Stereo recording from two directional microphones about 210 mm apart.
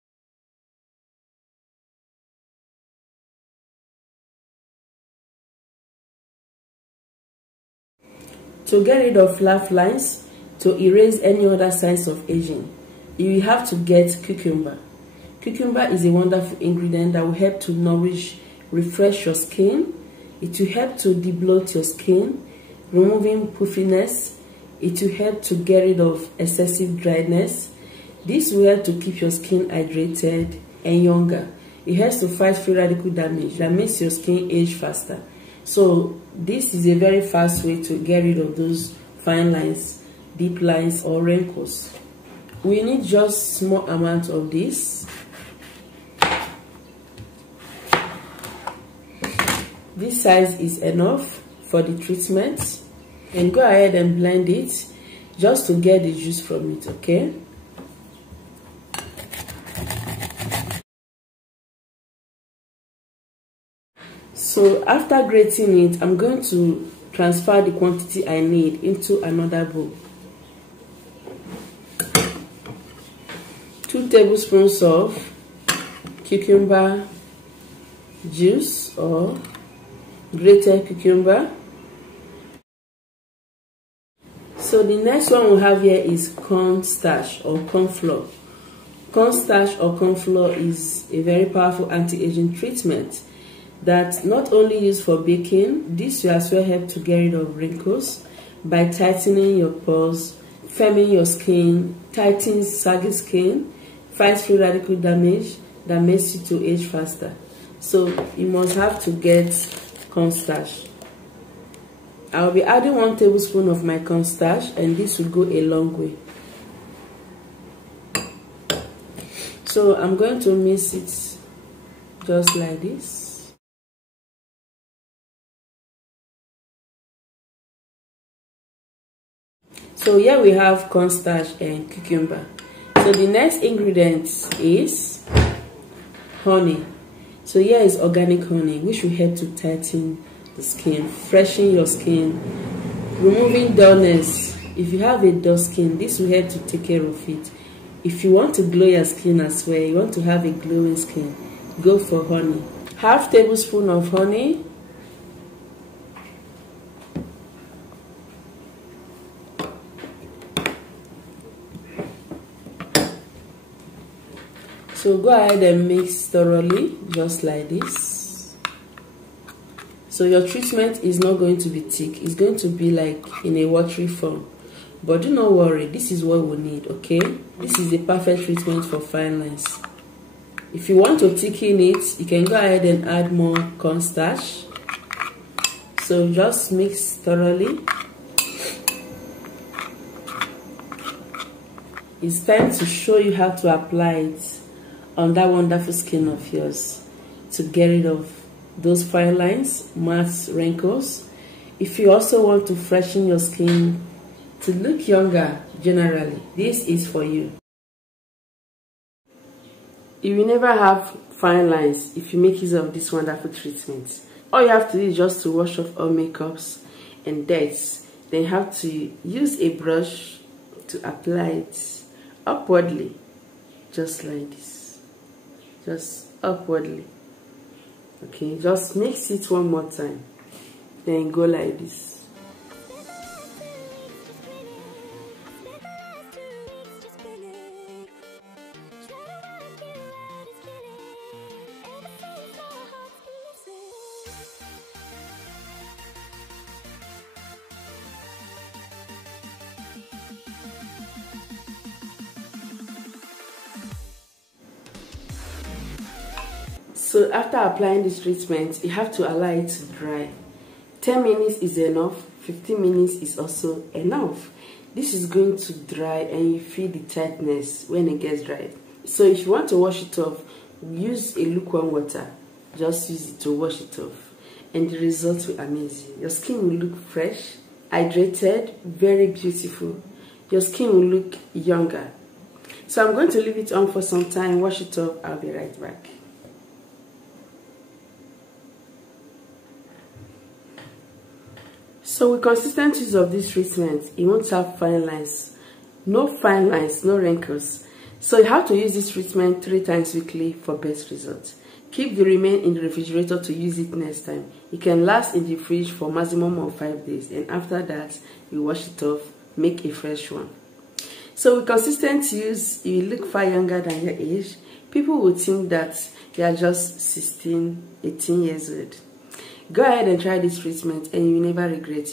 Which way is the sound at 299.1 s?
5° left (ahead or behind).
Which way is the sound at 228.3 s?
10° left (ahead or behind).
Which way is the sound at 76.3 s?
50° left (ahead or behind).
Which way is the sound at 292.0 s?
Centre (ahead or behind).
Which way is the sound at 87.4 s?
60° left (ahead or behind).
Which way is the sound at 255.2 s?
Centre (ahead or behind).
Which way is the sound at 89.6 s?
Centre (ahead or behind).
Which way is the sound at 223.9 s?
Centre (ahead or behind).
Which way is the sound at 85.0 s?
45° left (ahead or behind).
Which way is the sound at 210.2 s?
5° left (ahead or behind).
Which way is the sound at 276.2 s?
Centre (ahead or behind).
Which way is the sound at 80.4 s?
45° left (ahead or behind).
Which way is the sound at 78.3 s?
45° left (ahead or behind).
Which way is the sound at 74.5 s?
45° left (ahead or behind).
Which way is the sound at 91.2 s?
50° left (ahead or behind).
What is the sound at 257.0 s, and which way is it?
Speech, centre (ahead or behind).